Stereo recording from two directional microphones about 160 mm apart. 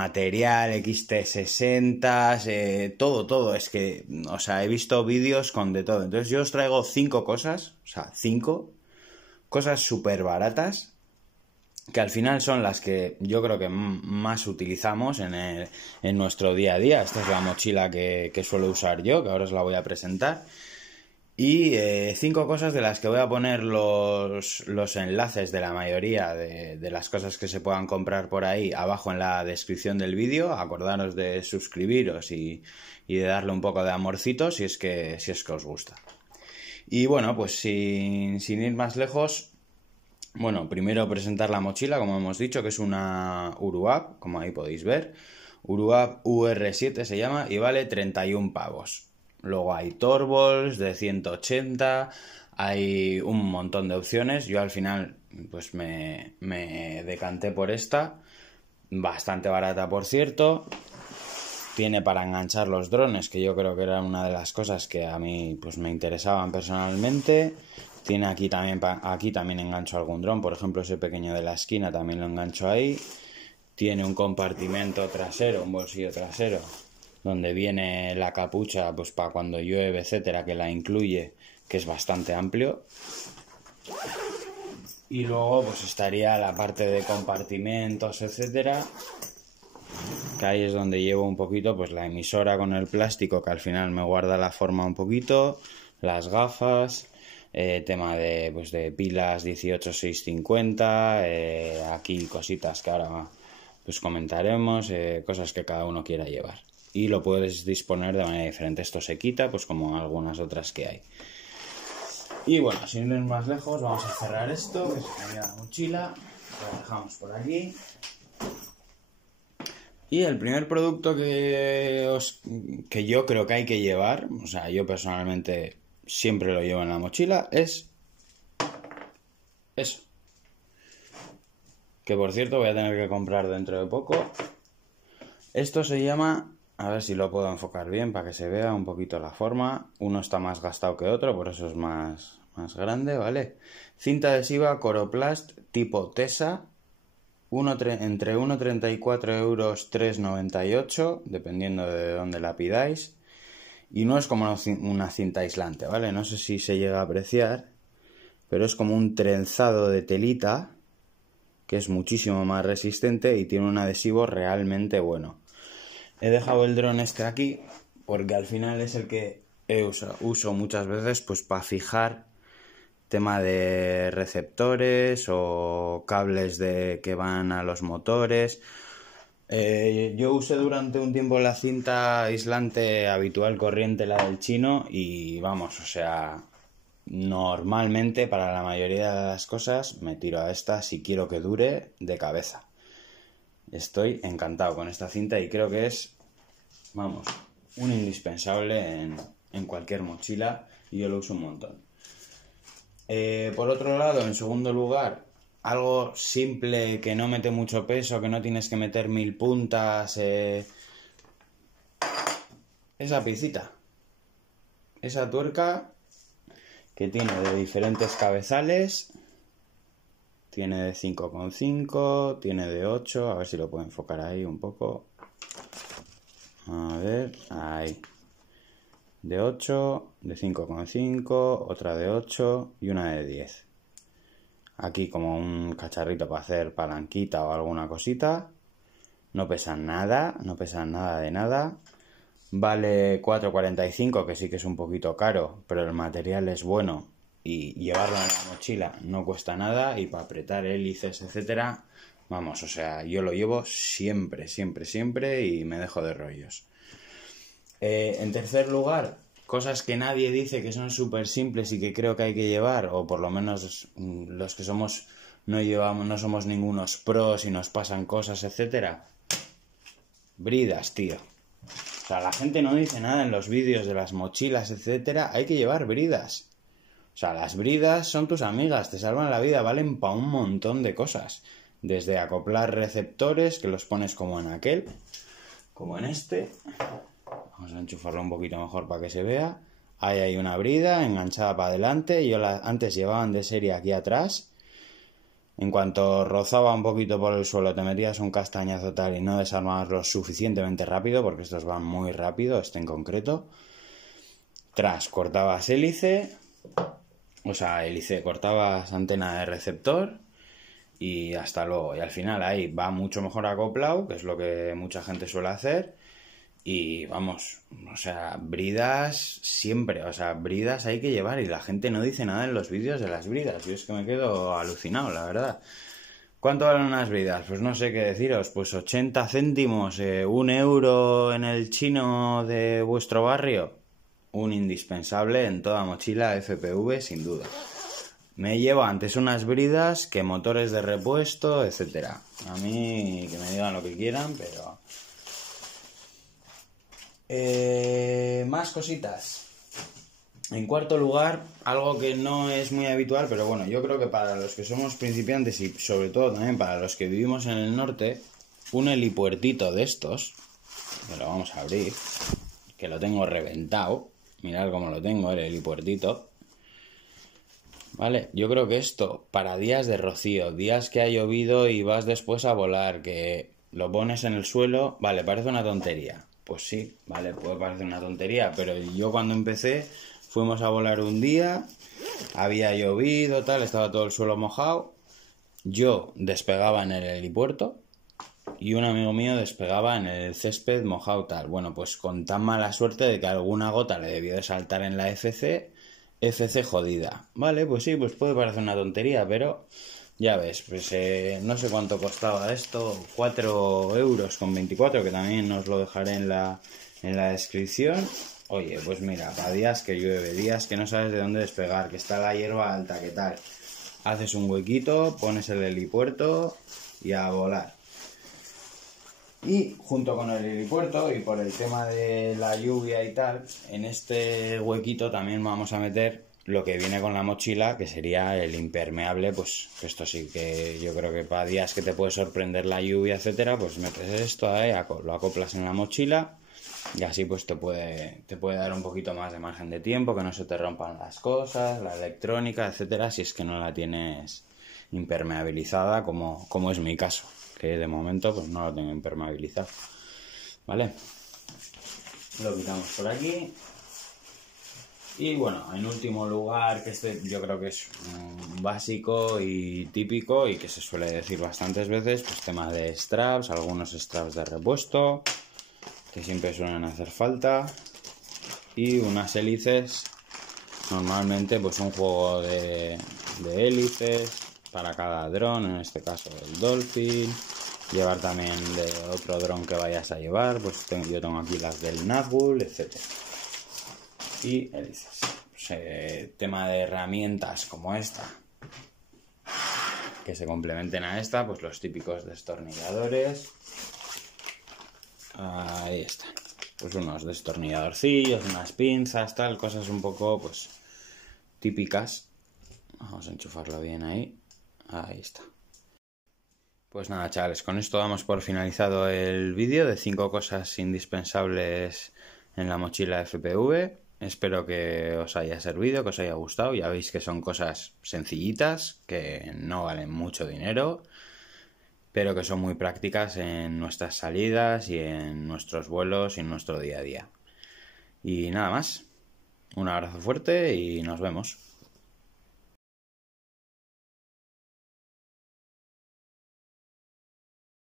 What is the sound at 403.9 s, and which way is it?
Speech, 45° right (ahead or behind).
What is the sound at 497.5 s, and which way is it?
Speech, 45° right (ahead or behind).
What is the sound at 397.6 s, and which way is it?
Speech, 50° right (ahead or behind).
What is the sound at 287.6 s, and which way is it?
Speech, 35° right (ahead or behind).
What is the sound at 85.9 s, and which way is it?
Speech, 50° right (ahead or behind).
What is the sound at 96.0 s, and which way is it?
Speech, 40° right (ahead or behind).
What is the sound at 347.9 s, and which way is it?
Speech, 35° left (ahead or behind).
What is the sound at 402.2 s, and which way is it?
Speech, 15° right (ahead or behind).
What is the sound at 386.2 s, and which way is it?
Speech, 50° right (ahead or behind).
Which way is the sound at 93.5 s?
55° right (ahead or behind).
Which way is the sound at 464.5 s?
35° right (ahead or behind).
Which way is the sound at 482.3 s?
30° right (ahead or behind).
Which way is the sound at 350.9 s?
30° left (ahead or behind).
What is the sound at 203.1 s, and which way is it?
Speech, 35° left (ahead or behind).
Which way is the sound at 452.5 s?
30° left (ahead or behind).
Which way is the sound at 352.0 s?
40° right (ahead or behind).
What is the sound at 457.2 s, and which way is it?
Speech, 15° left (ahead or behind).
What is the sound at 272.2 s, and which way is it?
Speech, 35° right (ahead or behind).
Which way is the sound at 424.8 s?
45° right (ahead or behind).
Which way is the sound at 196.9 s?
5° right (ahead or behind).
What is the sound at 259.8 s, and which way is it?
Speech, 20° right (ahead or behind).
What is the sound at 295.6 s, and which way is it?
Speech, 30° right (ahead or behind).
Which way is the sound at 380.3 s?
30° right (ahead or behind).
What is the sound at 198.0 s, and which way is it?
Speech, 45° right (ahead or behind).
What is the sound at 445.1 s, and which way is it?
Speech, 20° right (ahead or behind).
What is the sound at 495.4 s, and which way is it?
Speech, 40° right (ahead or behind).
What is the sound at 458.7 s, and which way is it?
Speech, 30° left (ahead or behind).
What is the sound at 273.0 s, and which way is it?
Speech, 45° right (ahead or behind).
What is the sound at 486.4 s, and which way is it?
Speech, 35° right (ahead or behind).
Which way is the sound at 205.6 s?
20° right (ahead or behind).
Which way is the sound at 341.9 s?
5° right (ahead or behind).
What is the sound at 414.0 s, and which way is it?
Speech, 45° right (ahead or behind).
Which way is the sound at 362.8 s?
40° right (ahead or behind).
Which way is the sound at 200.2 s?
30° left (ahead or behind).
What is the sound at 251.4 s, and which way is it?
Speech, centre (ahead or behind).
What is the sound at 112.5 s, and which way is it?
Speech, 35° right (ahead or behind).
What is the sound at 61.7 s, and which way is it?
Speech, 30° right (ahead or behind).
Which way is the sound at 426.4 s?
55° right (ahead or behind).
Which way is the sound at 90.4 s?
45° right (ahead or behind).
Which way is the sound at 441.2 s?
30° left (ahead or behind).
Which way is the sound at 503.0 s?
20° right (ahead or behind).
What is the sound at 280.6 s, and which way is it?
Speech, 30° right (ahead or behind).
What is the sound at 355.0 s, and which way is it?
Speech, 60° right (ahead or behind).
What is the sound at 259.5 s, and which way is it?
Speech, 10° left (ahead or behind).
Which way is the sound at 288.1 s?
45° right (ahead or behind).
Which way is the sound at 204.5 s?
25° right (ahead or behind).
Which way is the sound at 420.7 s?
55° left (ahead or behind).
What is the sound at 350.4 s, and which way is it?
Speech, 30° left (ahead or behind).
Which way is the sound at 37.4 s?
Centre (ahead or behind).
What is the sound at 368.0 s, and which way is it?
Speech, 35° right (ahead or behind).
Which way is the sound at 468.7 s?
50° right (ahead or behind).